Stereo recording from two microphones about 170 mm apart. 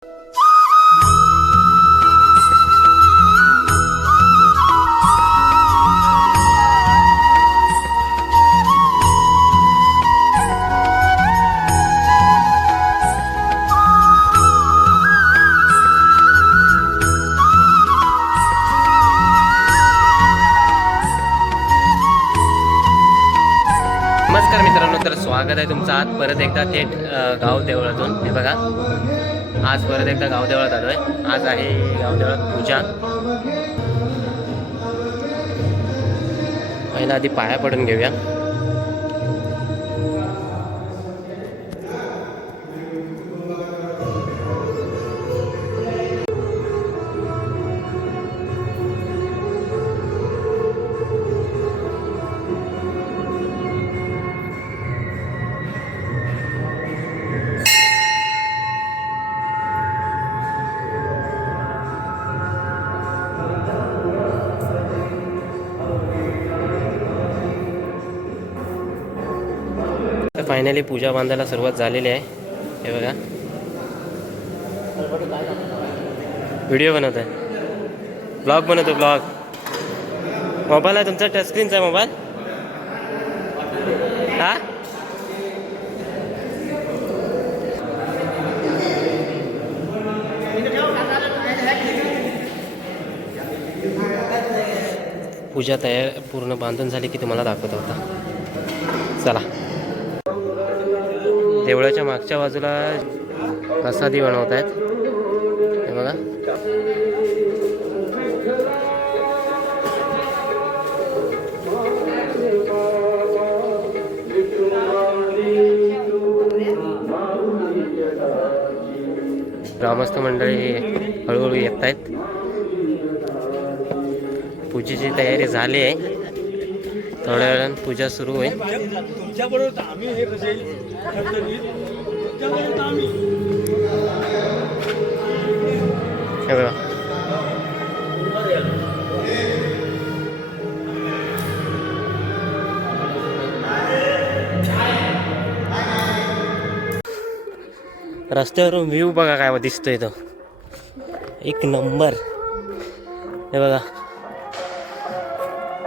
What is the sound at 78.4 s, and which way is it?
A man's voice, 10° right (ahead or behind).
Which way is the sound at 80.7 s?
15° right (ahead or behind).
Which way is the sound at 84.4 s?
15° right (ahead or behind).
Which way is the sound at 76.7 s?
Centre (ahead or behind).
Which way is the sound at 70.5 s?
10° right (ahead or behind).